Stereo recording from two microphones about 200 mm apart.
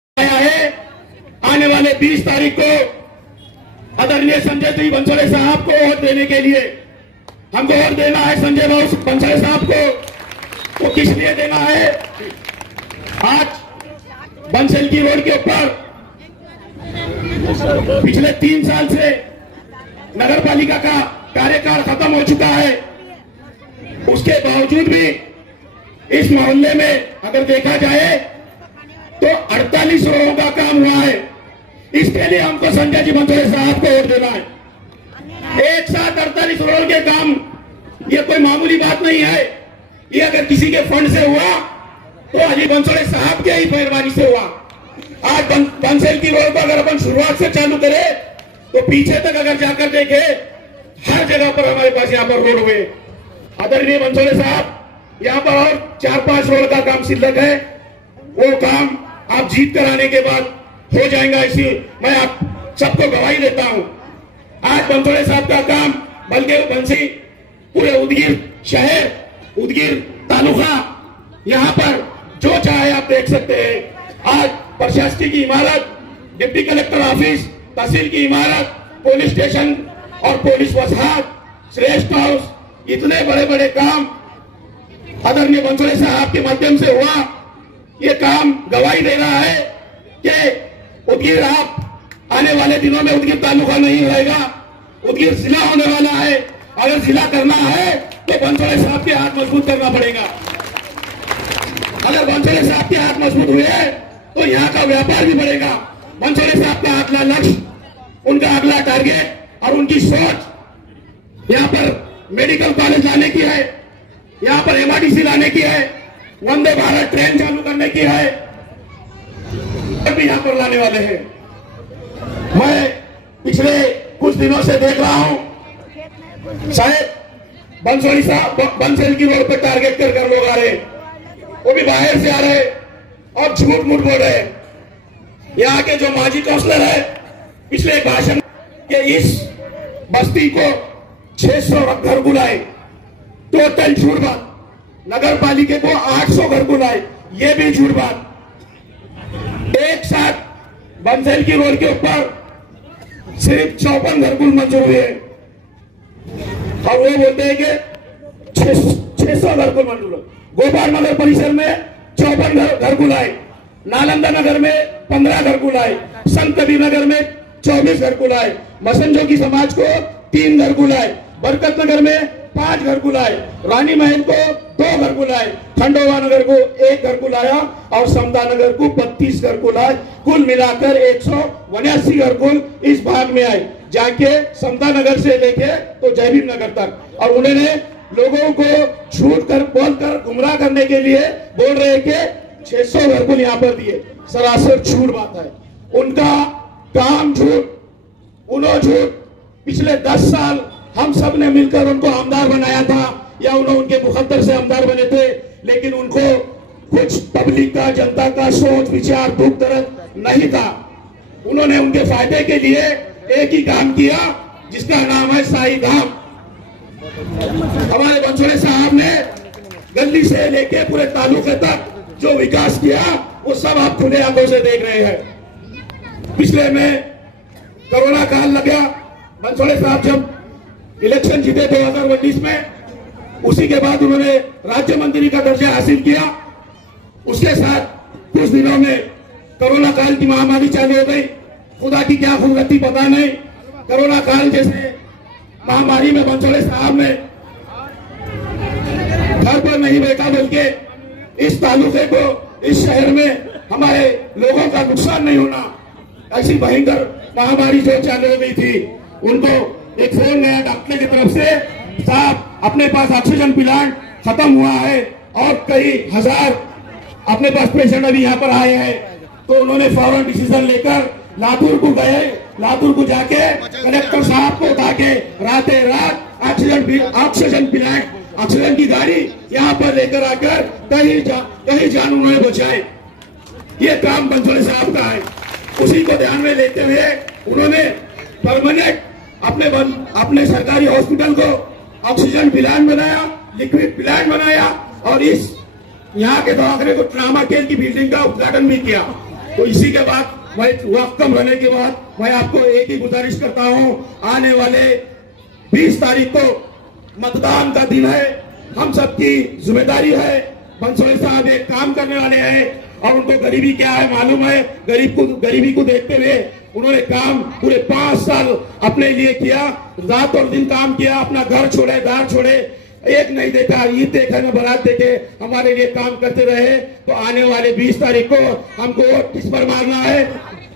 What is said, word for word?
आया है। आने वाले बीस तारीख को आदरणीय संजय जी बंसोड़े साहब को वोट देने के लिए हमको वोट देना है। संजय बाबू बंसोड़े साहब को वो किस लिए देना है? आज बंसल की रोड के ऊपर पिछले तीन साल से नगर पालिका का कार्यकाल खत्म हो चुका है। उसके बावजूद भी इस मोहल्ले में अगर देखा जाए तो अड़तालीस रोडों का काम हुआ है। इसके लिए हमको संजय जी बंसोड़े साहब को वोट देना है। एक साथ अड़तालीस रोडों के काम ये कोई मामूली बात नहीं है। ये अगर किसी के फंड से हुआ तो अजय बंसोड़े साहब के ही मेहरबानी से हुआ। आज बंसल की रोड को अगर अपन शुरुआत से चालू करें तो पीछे तक अगर जाकर देखे हर जगह पर हमारे पास यहाँ पर रोड हुए। आदरणीय बंसोड़े साहब यहाँ पर और चार पांच रोड का काम सिद्धक है। वो काम आप जीत कर आने के बाद हो जाएगा, इसी मैं आप सबको गवाही देता हूं। आज बंसोड़े साहब का काम बल्कि बंसी पूरे उदगीर शहर, उदगीर तालुका यहाँ पर जो चाहे आप देख सकते हैं। आज प्रशासनिक की इमारत, डिप्टी कलेक्टर ऑफिस, तहसील की इमारत, पुलिस स्टेशन और पुलिस वसाहत, श्रेष्ठ हाउस, इतने बड़े बड़े काम आदरणीय बंसोड़े साहब के माध्यम से हुआ। ये काम गवाही दे रहा है कि उदगीर आप आने वाले दिनों में उदगीर तालुका नहीं रहेगा, उदगीर जिला होने वाला है। अगर जिला करना है तो बंसोड़े साहब के हाथ मजबूत करना पड़ेगा। अगर बंसोड़े साहब के हाथ मजबूत हुए तो यहाँ का व्यापार भी बढ़ेगा। बंसोड़े साहब का अगला लक्ष्य, उनका अगला टारगेट और उनकी सोच यहाँ पर मेडिकल कॉलेज लाने की है, यहाँ पर एमआरटीसी लाने की है, वंदे भारत ट्रेन चालू करने की है, भी यहाँ पर लाने वाले हैं। मैं पिछले कुछ दिनों से देख रहा हूं शायद बंसोड़ी साहब बंसल की रोड पर टारगेट कर कर लोग आ रहे, वो भी बाहर से आ रहे और झूठ मूठ बोल रहे। यहाँ के जो माजी काउंसलर है पिछले भाषण के इस बस्ती को छह सौ घर बुलाए, टोटल झूठ बात। नगर पालिका को आठ सौ घर बुलाए, ये भी झूठ बात। एक साथ बंसल की रोड के ऊपर सिर्फ चौपन घर कुल मंजूर हुए और वो बोलते हैं कि छह सौ घर कुल मंजूर। गोपाल नगर परिसर में चौपन घर कुल आए, नालंदा नगर में पंद्रह घर कुल आए, संत कबीर नगर में चौबीस घर कुल आए। मसनजोगी समाज को तीन घर बुलाए, बरकत नगर में पांच घर बुलाए, रानी महल को दो घर बुलाए, खंडोवा नगर को एक घर बुलाया और समदा नगर को बत्तीस घर बुलाए। कुल मिलाकर एक सौ उन्यासी घर कुल इस भाग में आए, जाके समदा नगर से लेके तो जयभीम नगर तक। और उन्होंने लोगों को झूठ कर बोलकर गुमराह करने के लिए बोल रहे कि छह सौ घर कुल यहाँ पर दिए, सरासर झूठ बात है। उनका काम झूठ, उन्होंने झूठ। पिछले दस साल हम सब ने मिलकर उनको आमदार बनाया था, या उन्होंने उनके मुखद्दर से आमदार बने थे, लेकिन उनको कुछ पब्लिक का, जनता का सोच विचार दुख दर्द नहीं था। उन्होंने उनके फायदे के लिए एक ही काम किया जिसका नाम है शाही धाम। हमारे बंसोड़े साहब ने गली से लेके पूरे तालुके तक जो विकास किया वो सब आप खुले आंखों से देख रहे हैं। पिछले में कोरोना काल लगा, बंसोड़े साहब जब इलेक्शन जीते दो हजार उन्नीस में, उसी के बाद उन्होंने राज्य मंत्री का दर्जा हासिल किया। उसके साथ कुछ दिनों में कोरोना काल की महामारी चालू हो गई। खुदा की क्या खुदरती पता नहीं, कोरोना काल जैसे महामारी में बंसोड़े साहब ने घर पर नहीं बैठा, बल्कि इस तालुके को, इस शहर में हमारे लोगों का नुकसान नहीं होना, ऐसी भयंकर महामारी जो चालू हो गई थी, उनको एक फोन गया डॉक्टर की तरफ से, साहब अपने पास ऑक्सीजन प्लांट खत्म हुआ है और कई हजार अपने पास पेशेंट अभी यहाँ पर आए हैं। तो उन्होंने फौरन डिसीजन लेकर लातूर को गए, लातूर को जाके कलेक्टर साहब को उठा के राते रात ऑक्सीजन ऑक्सीजन प्लांट, ऑक्सीजन की गाड़ी यहाँ पर लेकर आकर कहीं जा, कहीं जान उन्होंने बचाए। ये काम बंसोड़े साहब का है। उसी को ध्यान में लेते हुए उन्होंने परमानेंट अपने अपने सरकारी हॉस्पिटल को ऑक्सीजन प्लांट बनाया, लिक्विड प्लांट बनाया और इस यहाँ के दवाखाने को ट्रामा केयर की बिल्डिंग का उद्घाटन भी किया। तो इसी के बाद मैं वक्त कम रहने के बाद मैं आपको एक ही गुजारिश करता हूँ, आने वाले बीस तारीख को मतदान का दिन है, हम सबकी जिम्मेदारी है। बंसोड़े साहब एक काम करने वाले हैं और उनको गरीबी क्या है मालूम है। गरीब को गरीबी को देखते हुए उन्होंने काम पूरे पांच साल अपने लिए किया, रात और दिन काम किया, अपना घर छोड़े, दार छोड़े, एक नहीं देखा, ईद देखा न बारात देखे, हमारे लिए काम करते रहे। तो आने वाले बीस तारीख को हमको वोट किस पर मारना है?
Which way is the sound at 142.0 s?
60° left (ahead or behind).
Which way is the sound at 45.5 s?
70° left (ahead or behind).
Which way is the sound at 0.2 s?
65° left (ahead or behind).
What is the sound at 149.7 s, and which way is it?
Speech, 65° left (ahead or behind).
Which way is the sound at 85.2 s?
65° left (ahead or behind).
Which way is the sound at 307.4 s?
70° left (ahead or behind).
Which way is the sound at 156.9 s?
55° left (ahead or behind).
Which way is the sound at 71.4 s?
70° left (ahead or behind).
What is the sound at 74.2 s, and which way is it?
A man's voice, 60° left (ahead or behind).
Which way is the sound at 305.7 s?
70° left (ahead or behind).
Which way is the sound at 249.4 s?
70° left (ahead or behind).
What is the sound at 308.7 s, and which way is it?
Speech, 65° left (ahead or behind).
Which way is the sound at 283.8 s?
65° left (ahead or behind).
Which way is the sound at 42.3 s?
70° left (ahead or behind).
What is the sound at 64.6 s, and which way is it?
A man's voice, 65° left (ahead or behind).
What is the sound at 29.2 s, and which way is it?
A man's voice, 70° left (ahead or behind).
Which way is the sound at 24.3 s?
75° left (ahead or behind).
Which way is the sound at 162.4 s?
55° left (ahead or behind).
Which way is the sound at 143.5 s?
60° left (ahead or behind).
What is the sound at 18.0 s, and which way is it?
A man's voice, 75° left (ahead or behind).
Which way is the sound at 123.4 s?
20° left (ahead or behind).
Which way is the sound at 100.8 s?
35° left (ahead or behind).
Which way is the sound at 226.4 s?
60° left (ahead or behind).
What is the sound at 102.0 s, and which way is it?
A man's voice, 65° left (ahead or behind).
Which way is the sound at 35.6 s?
75° left (ahead or behind).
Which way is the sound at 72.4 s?
65° left (ahead or behind).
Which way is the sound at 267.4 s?
50° left (ahead or behind).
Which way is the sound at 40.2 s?
65° left (ahead or behind).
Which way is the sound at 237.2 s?
65° left (ahead or behind).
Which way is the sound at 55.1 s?
65° left (ahead or behind).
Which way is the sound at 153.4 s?
55° left (ahead or behind).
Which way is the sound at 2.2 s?
65° left (ahead or behind).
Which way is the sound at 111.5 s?
65° left (ahead or behind).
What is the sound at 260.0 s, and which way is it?
A man's voice, 45° left (ahead or behind).